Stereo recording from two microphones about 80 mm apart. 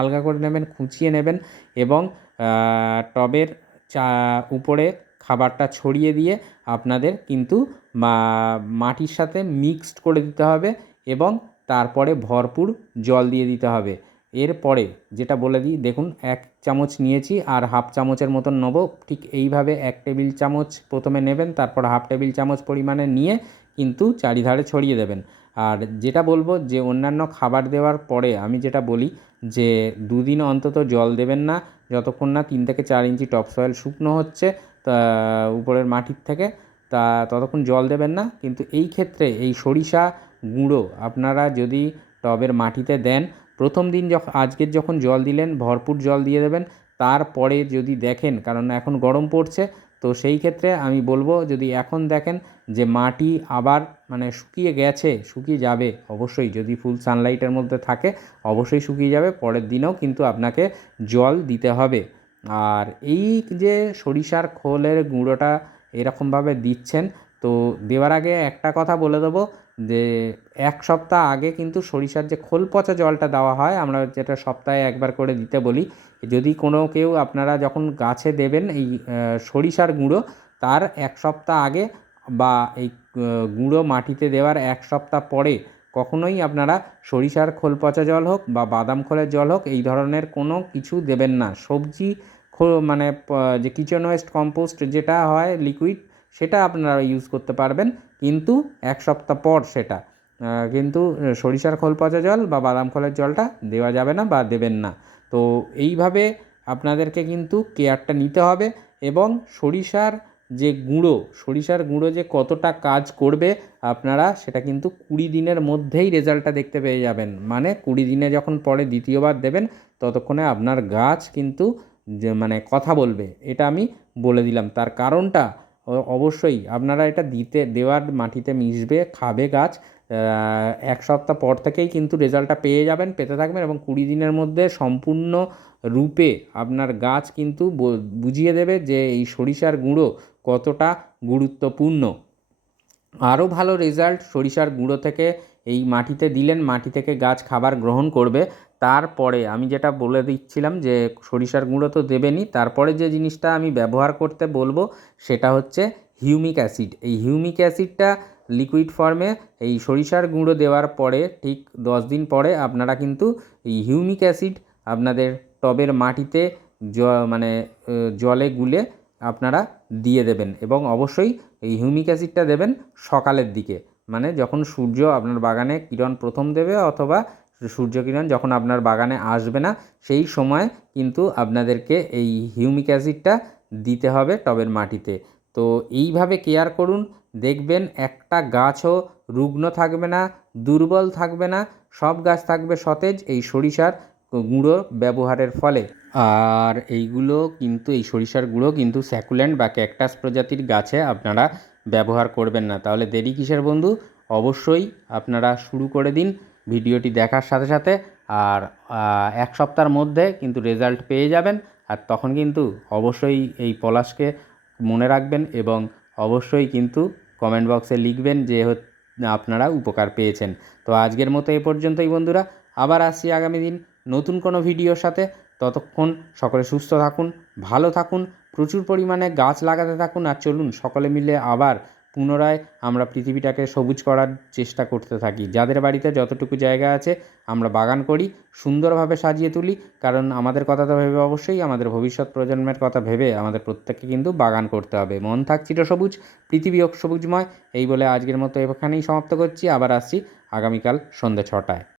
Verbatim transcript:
হালকা করে নেবেন, খুঁচিয়ে নেবেন এবং টবের চা উপরে খাবারটা ছড়িয়ে দিয়ে আপনাদের কিন্তু মাটির সাথে মিক্সড করে দিতে হবে এবং তারপরে ভরপুর জল দিয়ে দিতে হবে। এরপরে যেটা বলে দিই, দেখুন এক চামচ নিয়েছি আর হাফ চামচের মতন নেব। ঠিক এইভাবে এক টেবিল চামচ প্রথমে নেবেন, তারপর হাফ টেবিল চামচ পরিমাণে নিয়ে কিন্তু চারিধারে ছড়িয়ে দেবেন। আর যেটা বলবো যে অন্যান্য খাবার দেওয়ার পরে আমি যেটা বলি যে দুদিন অন্তত জল দেবেন না, যতক্ষণ না তিন থেকে চার ইঞ্চি টপ সয়েল শুকনো হচ্ছে তা উপরের মাটির থেকে, তা ততক্ষণ জল দেবেন না। কিন্তু এই ক্ষেত্রে এই সরিষা গুঁড়ো আপনারা যদি টবের মাটিতে দেন, প্রথম দিন যখন আজকের যখন জল দিলেন ভরপুর জল দিয়ে দেবেন। তারপরে যদি দেখেন, কারণ এখন গরম পড়ছে, তো সেই ক্ষেত্রে আমি বলবো যদি এখন দেখেন যে মাটি আবার মানে শুকিয়ে গেছে, শুকিয়ে যাবে অবশ্যই, যদি ফুল সানলাইটের মধ্যে থাকে অবশ্যই শুকিয়ে যাবে, পরের দিনেও কিন্তু আপনাকে জল দিতে হবে। আর এই যে সরিষার খোলের গুঁড়োটা এরকমভাবে দিচ্ছেন, তো দেওয়ার আগে একটা কথা বলে দেবো যে এক সপ্তাহ আগে কিন্তু সরিষার যে খোল পচা জলটা দেওয়া হয়, আমরা যেটা সপ্তাহে একবার করে দিতে বলি, যদি কোনো কেউ আপনারা যখন গাছে দেবেন এই সরিষার গুঁড়ো, তার এক সপ্তাহ আগে বা এই গুঁড়ো মাটিতে দেওয়ার এক সপ্তাহ পরে কখনোই আপনারা সরিষার খোল পচা জল হোক বা বাদাম খোলের জল হোক এই ধরনের কোনো কিছু দেবেন না। সবজি মানে যে কিচেন ওয়েস্ট কম্পোস্ট যেটা হয় লিকুইড, সেটা আপনারা ইউজ করতে পারবেন, কিন্তু এক সপ্তাহ পর সেটা, কিন্তু সরিষার খোল পচা জল বা বাদাম খোলের জলটা দেওয়া যাবে না বা দেবেন না। তো এইভাবে আপনাদেরকে কিন্তু কেয়ারটা নিতে হবে। এবং সরিষার যে গুঁড়ো, সরিষার গুঁড়ো যে কতটা কাজ করবে আপনারা সেটা কিন্তু কুড়ি দিনের মধ্যেই রেজাল্টটা দেখতে পেয়ে যাবেন। মানে কুড়ি দিনে যখন পরে দ্বিতীয়বার দেবেন ততক্ষণে আপনার গাছ কিন্তু মানে কথা বলবে, এটা আমি বলে দিলাম। তার কারণটা অবশ্যই আপনারা এটা দিতে দেওয়ার মাটিতে মিশবে, খাবে গাছ, এক সপ্তাহ পর থেকেই কিন্তু রেজাল্টটা পেয়ে যাবেন, পেতে থাকবেন এবং কুড়ি দিনের মধ্যে সম্পূর্ণ রূপে আপনার গাছ কিন্তু বুঝিয়ে দেবে যে এই সরিষার গুঁড়ো কতটা গুরুত্বপূর্ণ। আরও ভালো রেজাল্ট সরিষার গুঁড়ো থেকে এই মাটিতে দিলেন, মাটি থেকে গাছ খাবার গ্রহণ করবে। তারপরে আমি যেটা বলে দিচ্ছিলাম যে সরিষার গুঁড়ো তো দেবেনই, তারপরে যে জিনিসটা আমি ব্যবহার করতে বলবো সেটা হচ্ছে হিউমিক অ্যাসিড। এই হিউমিক অ্যাসিডটা লিকুইড ফর্মে এই সরিষার গুঁড়ো দেওয়ার পরে ঠিক দশ দিন পরে আপনারা কিন্তু এই হিউমিক অ্যাসিড আপনাদের টবের মাটিতে জ মানে জলে গুলে আপনারা দিয়ে দেবেন। এবং অবশ্যই এই হিউমিক অ্যাসিডটা দেবেন সকালের দিকে, মানে যখন সূর্য আপনার বাগানে কিরণ প্রথম দেবে অথবা সূর্যকিরণ যখন আপনার বাগানে আসবে না, সেই সময় কিন্তু আপনাদেরকে এই হিউমিক অ্যাসিডটা দিতে হবে টবের মাটিতে। তো এইভাবে কেয়ার করুন, দেখবেন একটা গাছও রুগ্ন থাকবে না, দুর্বল থাকবে না, সব গাছ থাকবে সতেজ এই সরিষার গুঁড়ো ব্যবহারের ফলে। আর এইগুলো কিন্তু এই সরিষার গুঁড়ো কিন্তু স্যাকুল্যান্ট বা ক্যাকটাস প্রজাতির গাছে আপনারা ব্যবহার করবেন না। তাহলে দেরি কিসের বন্ধু, অবশ্যই আপনারা শুরু করে দিন ভিডিওটি দেখার সাথে সাথে, আর এক সপ্তাহের মধ্যে কিন্তু রেজাল্ট পেয়ে যাবেন। আর তখন কিন্তু অবশ্যই এই পলাশকে মনে রাখবেন এবং অবশ্যই কিন্তু কমেন্ট বক্সে লিখবেন যে আপনারা উপকার পেয়েছেন। তো আজকের মতো এ পর্যন্তই বন্ধুরা, আবার আসছি আগামী দিন নতুন কোনো ভিডিওর সাথে। ততক্ষণ সকলে সুস্থ থাকুন, ভালো থাকুন, প্রচুর পরিমাণে গাছ লাগাতে থাকুন, আর চলুন সকলে মিলে আবার পুনরায় আমরা পৃথিবীটাকে সবুজ করার চেষ্টা করতে থাকি। যাদের বাড়িতে যতটুকু জায়গা আছে আমরা বাগান করি, সুন্দরভাবে সাজিয়ে তুলি, কারণ আমাদের কথা তো ভেবে অবশ্যই আমাদের ভবিষ্যৎ প্রজন্মের কথা ভেবে আমাদের প্রত্যেককে কিন্তু বাগান করতে হবে। মন থাক চিরসবুজ, পৃথিবী হোক সবুজময়, এই বলে আজকের মতো এখানেই সমাপ্ত করছি। আবার আসছি আগামীকাল সন্ধ্যে ছটায়।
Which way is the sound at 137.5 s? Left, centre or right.
Right.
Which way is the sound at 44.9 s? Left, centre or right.
Right.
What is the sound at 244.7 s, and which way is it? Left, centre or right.
Speech, right.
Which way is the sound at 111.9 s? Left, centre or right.
Right.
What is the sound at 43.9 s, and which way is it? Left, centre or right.
Speech, right.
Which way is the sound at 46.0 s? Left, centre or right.
Right.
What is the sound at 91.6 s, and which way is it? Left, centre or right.
Speech, right.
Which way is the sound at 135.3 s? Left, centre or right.
Right.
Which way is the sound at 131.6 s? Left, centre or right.
Right.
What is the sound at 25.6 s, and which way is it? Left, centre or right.
Speech, right.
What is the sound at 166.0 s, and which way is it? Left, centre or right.
Speech, right.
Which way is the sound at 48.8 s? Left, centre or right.
Right.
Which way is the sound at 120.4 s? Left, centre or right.
Right.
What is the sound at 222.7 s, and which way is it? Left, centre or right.
Speech, right.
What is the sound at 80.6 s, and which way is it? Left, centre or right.
Speech, right.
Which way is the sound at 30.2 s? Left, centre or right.
Right.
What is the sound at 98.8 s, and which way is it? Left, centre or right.
Speech, right.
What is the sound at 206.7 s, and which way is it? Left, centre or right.
Speech, right.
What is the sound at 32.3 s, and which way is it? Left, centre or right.
Speech, right.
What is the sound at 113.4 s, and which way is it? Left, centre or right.
Speech, right.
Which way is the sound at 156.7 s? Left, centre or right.
Right.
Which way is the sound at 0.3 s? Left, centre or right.
Right.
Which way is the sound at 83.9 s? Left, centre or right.
Right.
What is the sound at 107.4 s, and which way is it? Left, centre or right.
Speech, right.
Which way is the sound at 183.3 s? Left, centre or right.
Right.